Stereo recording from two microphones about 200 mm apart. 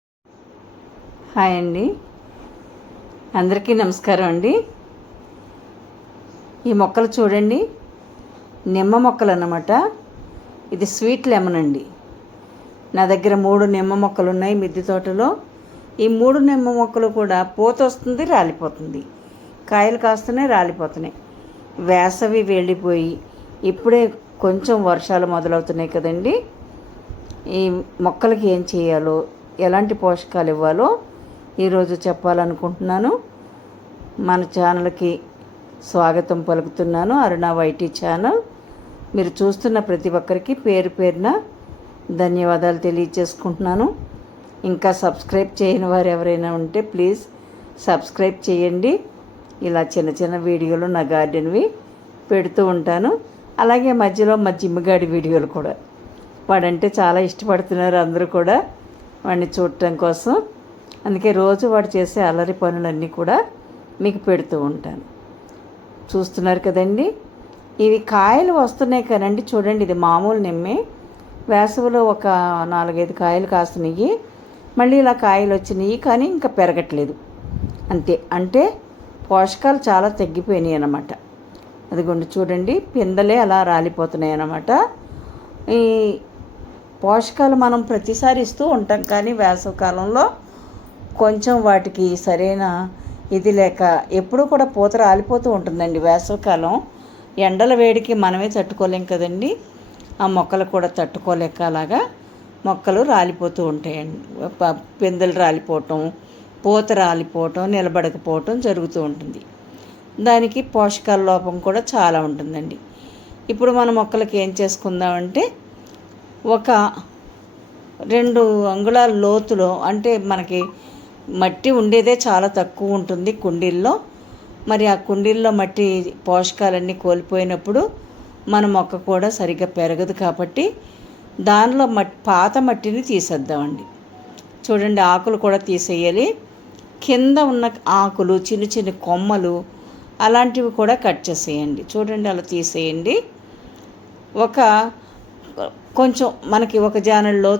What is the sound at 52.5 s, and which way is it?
Speech, 5° right (ahead or behind).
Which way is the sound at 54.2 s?
30° left (ahead or behind).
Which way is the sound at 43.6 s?
10° right (ahead or behind).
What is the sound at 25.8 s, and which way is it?
A woman's voice, 30° left (ahead or behind).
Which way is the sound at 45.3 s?
30° left (ahead or behind).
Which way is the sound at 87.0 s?
Centre (ahead or behind).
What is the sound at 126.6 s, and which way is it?
A woman's voice, centre (ahead or behind).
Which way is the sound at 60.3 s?
10° right (ahead or behind).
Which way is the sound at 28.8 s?
30° left (ahead or behind).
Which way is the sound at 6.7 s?
5° right (ahead or behind).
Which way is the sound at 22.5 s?
35° left (ahead or behind).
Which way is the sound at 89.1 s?
10° right (ahead or behind).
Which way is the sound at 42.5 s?
35° left (ahead or behind).